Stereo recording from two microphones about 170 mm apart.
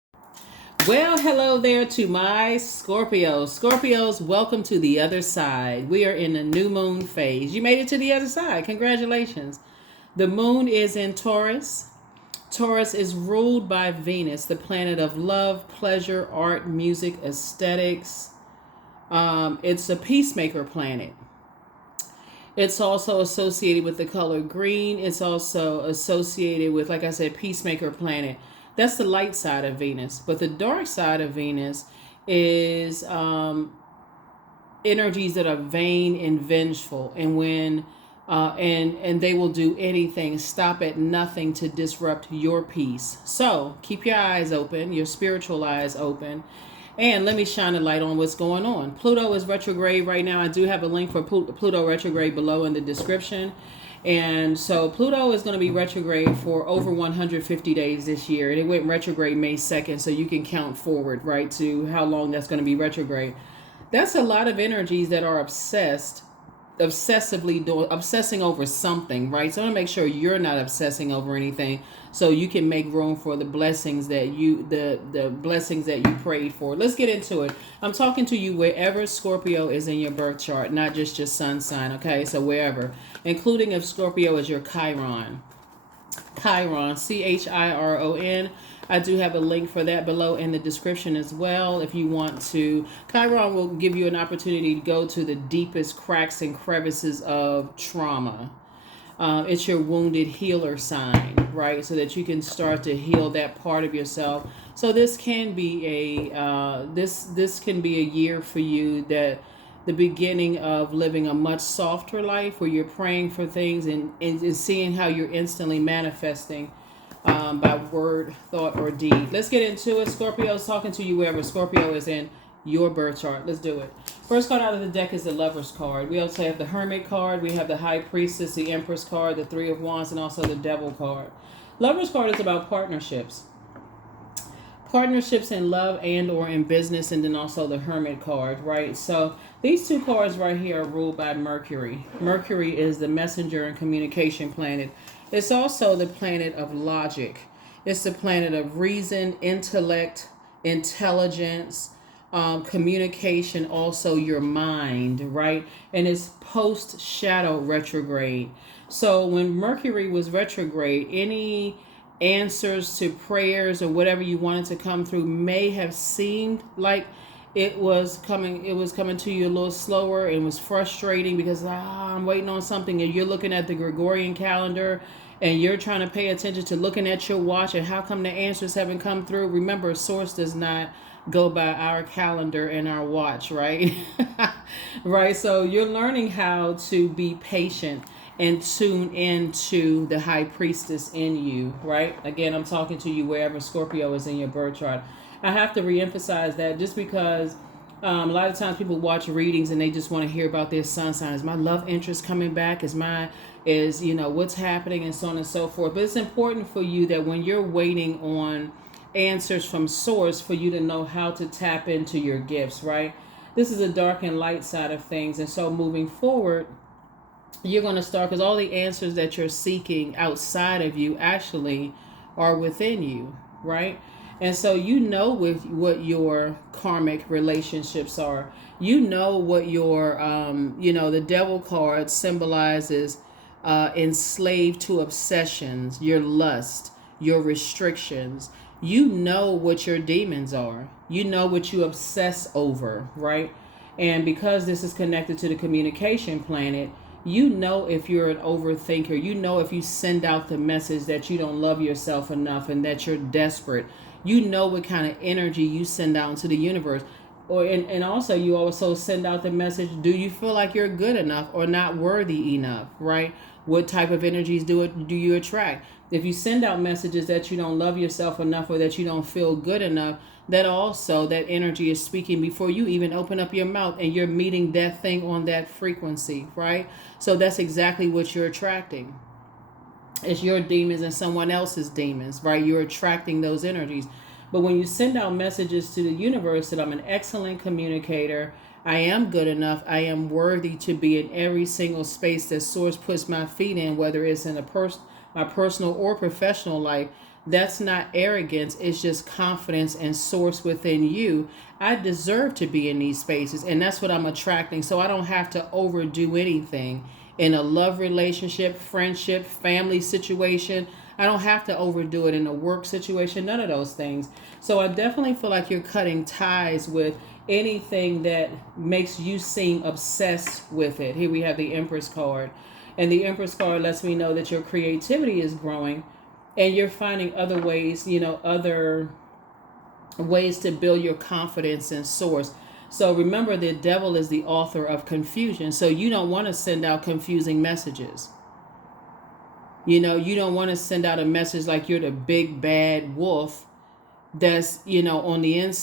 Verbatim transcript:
Well, hello there to my Scorpios. Scorpios, welcome to the other side. We are in a new moon phase. You made it to the other side. Congratulations. The moon is in Taurus. Taurus is ruled by Venus, the planet of love, pleasure, art, music, aesthetics. Um, it's a peacemaker planet. It's also associated with the color green. It's also associated with, like I said, peacemaker planet. That's the light side of Venus. But the dark side of Venus is um, energies that are vain and vengeful. And when uh, and and they will do anything, stop at nothing to disrupt your peace. So keep your eyes open, your spiritual eyes open. And let me shine a light on what's going on. Pluto is retrograde right now. I do have a link for Pluto retrograde below in the description. And so Pluto is going to be retrograde for over one hundred fifty days this year. And it went retrograde May second, so you can count forward, right, to how long that's going to be retrograde. That's a lot of energies that are obsessed, obsessively doing, obsessing over something, right? So I want to make sure you're not obsessing over anything, so you can make room for the blessings that you, the, the blessings that you prayed for. Let's get into it. I'm talking to you wherever Scorpio is in your birth chart, not just your sun sign, okay? So wherever, including if Scorpio is your Chiron. Chiron, C H I R O N. I do have a link for that below in the description as well. If you want to, Chiron will give you an opportunity to go to the deepest cracks and crevices of trauma. Uh, it's your wounded healer sign, right? So that you can start to heal that part of yourself. So this can be a uh, this this can be a year for you, that the beginning of living a much softer life, where you're praying for things and, and, and seeing how you're instantly manifesting um, by word, thought, or deed. Let's get into it. Scorpio is talking to you wherever Scorpio is in your birth chart. Let's do it. First card out of the deck is the Lover's card. We also have the Hermit card. We have the High Priestess, the Empress card, the Three of Wands, and also the Devil card. Lover's card is about partnerships. Partnerships in love and or in business, and then also the Hermit card, right? So these two cards right here are ruled by Mercury. Mercury is the messenger and communication planet. It's also the planet of logic. It's the planet of reason, intellect, intelligence, um, communication, also your mind, right? And it's post-shadow retrograde. So when Mercury was retrograde, any answers to prayers or whatever you wanted to come through may have seemed like it was coming it was coming to you a little slower, and was frustrating because ah, I'm waiting on something, and you're looking at the Gregorian calendar and you're trying to pay attention to looking at your watch and how come the answers haven't come through, remember, source does not go by our calendar and our watch, right? Right. So you're learning how to be patient and tune into the high priestess in you, right? Again, I'm talking to you wherever Scorpio is in your birth chart. I have to reemphasize that just because um, a lot of times people watch readings and they just want to hear about their sun sign. Is my love interest coming back? Is my, is, you know, what's happening and so on and so forth. But it's important for you that when you're waiting on answers from source, for you to know how to tap into your gifts, right? This is a dark and light side of things. And so moving forward, you're going to start, because all the answers that you're seeking outside of you actually are within you, right? And so you know with what your karmic relationships are. You know what your, um, you know, the devil card symbolizes uh, enslaved to obsessions, your lust, your restrictions. You know what your demons are. You know what you obsess over, right? And because this is connected to the communication planet, you know if you're an overthinker. You know if you send out the message that you don't love yourself enough and that you're desperate. You know what kind of energy you send out into the universe. Or and, and also you also send out the message, do you feel like you're good enough or not worthy enough, right? What type of energies do it do you attract? If you send out messages that you don't love yourself enough or that you don't feel good enough, that also, that energy is speaking before you even open up your mouth, and you're meeting that thing on that frequency, right? So that's exactly what you're attracting. It's your demons and someone else's demons, right? You're attracting those energies. But when you send out messages to the universe that I'm an excellent communicator, I am good enough, I am worthy to be in every single space that source puts my feet in, whether it's in a person, my personal or professional life, that's not arrogance. It's just confidence and source within you. I deserve to be in these spaces, and that's what I'm attracting. So I don't have to overdo anything in a love relationship, friendship, family situation. I don't have to overdo it in a work situation, none of those things. So I definitely feel like you're cutting ties with anything that makes you seem obsessed with it. Here we have the Empress card. And the Empress card lets me know that your creativity is growing and you're finding other ways, you know, other ways to build your confidence in source. So remember, the devil is the author of confusion. So you don't want to send out confusing messages. You know, you don't want to send out a message like you're the big bad wolf that's, you know, on the inside.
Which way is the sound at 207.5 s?
45° right (ahead or behind).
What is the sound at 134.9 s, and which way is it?
Speech, 35° right (ahead or behind).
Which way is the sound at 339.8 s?
45° right (ahead or behind).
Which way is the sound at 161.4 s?
45° right (ahead or behind).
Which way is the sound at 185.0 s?
40° right (ahead or behind).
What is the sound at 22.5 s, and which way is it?
Speech, 35° right (ahead or behind).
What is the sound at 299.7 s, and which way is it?
Speech, 45° right (ahead or behind).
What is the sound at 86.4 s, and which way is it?
Speech, 40° right (ahead or behind).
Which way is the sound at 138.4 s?
40° right (ahead or behind).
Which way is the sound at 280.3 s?
40° right (ahead or behind).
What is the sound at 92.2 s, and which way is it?
Speech, 45° right (ahead or behind).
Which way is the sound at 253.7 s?
45° right (ahead or behind).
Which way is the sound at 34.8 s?
35° right (ahead or behind).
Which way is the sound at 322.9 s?
45° right (ahead or behind).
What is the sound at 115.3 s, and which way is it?
Speech, 40° right (ahead or behind).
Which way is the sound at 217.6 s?
40° right (ahead or behind).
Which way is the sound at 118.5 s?
35° right (ahead or behind).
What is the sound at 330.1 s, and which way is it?
Speech, 45° right (ahead or behind).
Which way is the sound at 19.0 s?
35° right (ahead or behind).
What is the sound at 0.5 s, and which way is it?
Speech, 40° right (ahead or behind).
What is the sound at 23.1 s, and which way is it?
Speech, 35° right (ahead or behind).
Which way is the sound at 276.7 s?
45° right (ahead or behind).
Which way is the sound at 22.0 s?
35° right (ahead or behind).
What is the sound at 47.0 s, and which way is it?
Speech, 35° right (ahead or behind).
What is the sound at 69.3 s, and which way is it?
Speech, 45° right (ahead or behind).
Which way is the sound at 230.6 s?
60° right (ahead or behind).